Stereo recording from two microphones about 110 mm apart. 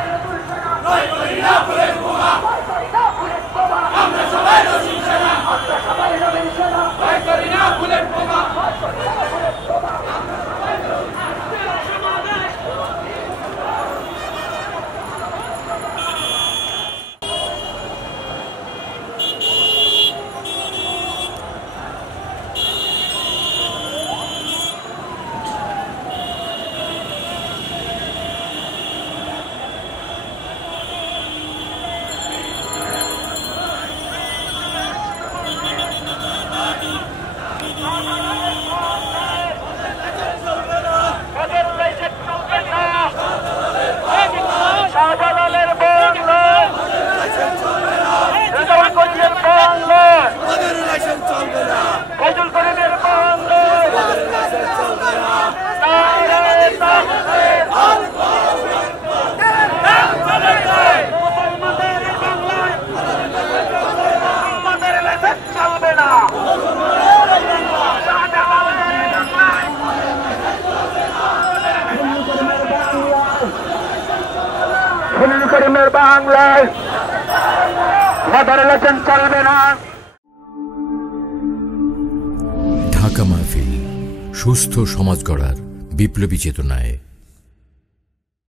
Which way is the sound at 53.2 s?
20° right (ahead or behind).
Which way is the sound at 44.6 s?
10° right (ahead or behind).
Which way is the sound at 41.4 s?
5° right (ahead or behind).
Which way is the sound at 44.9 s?
Centre (ahead or behind).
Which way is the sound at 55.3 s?
15° right (ahead or behind).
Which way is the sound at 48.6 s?
20° right (ahead or behind).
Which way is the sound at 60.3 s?
10° right (ahead or behind).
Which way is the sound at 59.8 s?
5° left (ahead or behind).